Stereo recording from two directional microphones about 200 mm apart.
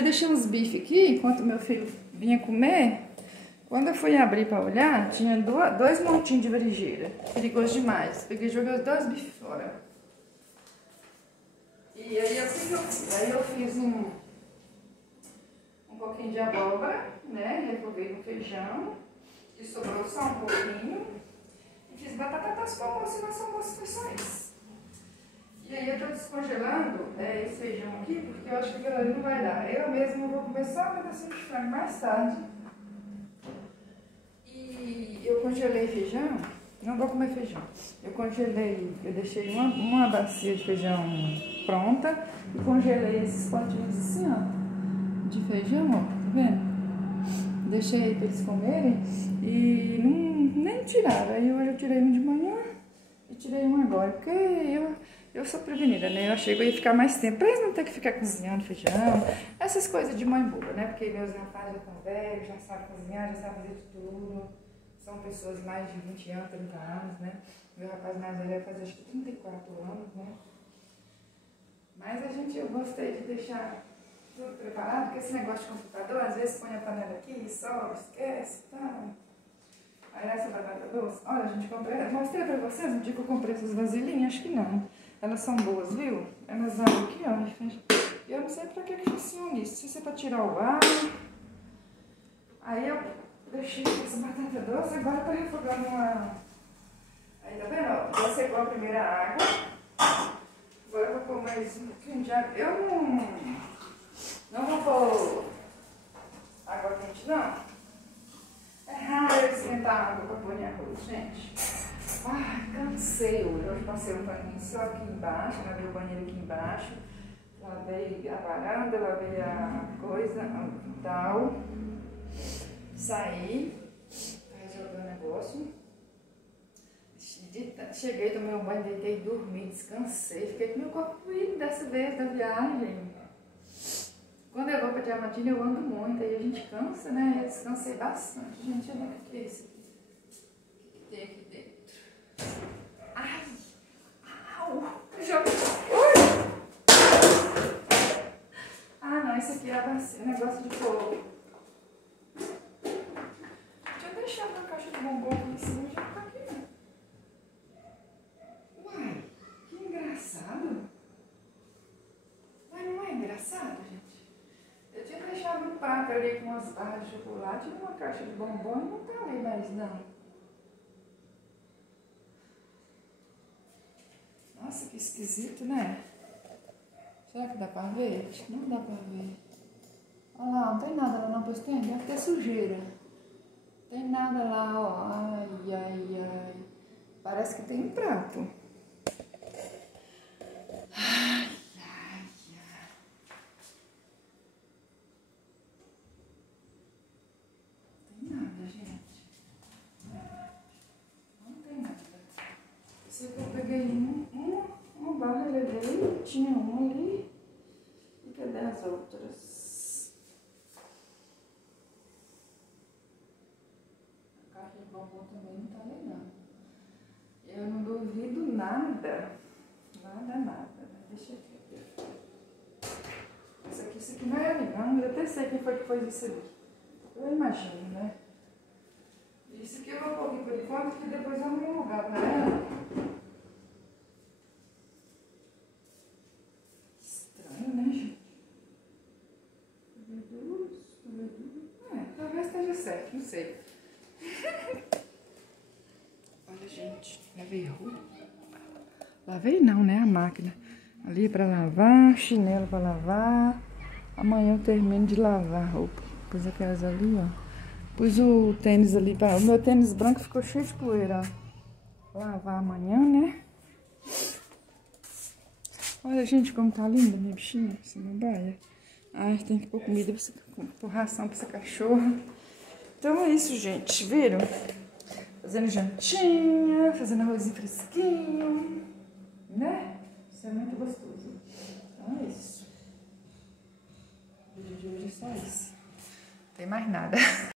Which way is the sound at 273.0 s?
Centre (ahead or behind).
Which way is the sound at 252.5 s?
20° left (ahead or behind).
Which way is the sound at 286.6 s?
Centre (ahead or behind).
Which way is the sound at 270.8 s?
5° right (ahead or behind).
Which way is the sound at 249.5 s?
55° left (ahead or behind).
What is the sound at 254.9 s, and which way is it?
A woman's voice, centre (ahead or behind).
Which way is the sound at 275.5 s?
15° right (ahead or behind).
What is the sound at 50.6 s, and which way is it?
A woman's voice, 15° right (ahead or behind).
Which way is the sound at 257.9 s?
35° left (ahead or behind).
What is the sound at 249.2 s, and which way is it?
Speech, 35° left (ahead or behind).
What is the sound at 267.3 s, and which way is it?
Speech, 40° right (ahead or behind).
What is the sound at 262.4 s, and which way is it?
Speech, 5° left (ahead or behind).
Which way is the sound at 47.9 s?
20° right (ahead or behind).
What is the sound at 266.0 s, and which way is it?
A woman's voice, centre (ahead or behind).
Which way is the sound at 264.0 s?
10° left (ahead or behind).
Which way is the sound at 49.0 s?
15° right (ahead or behind).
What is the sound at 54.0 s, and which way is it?
A woman's voice, 10° right (ahead or behind).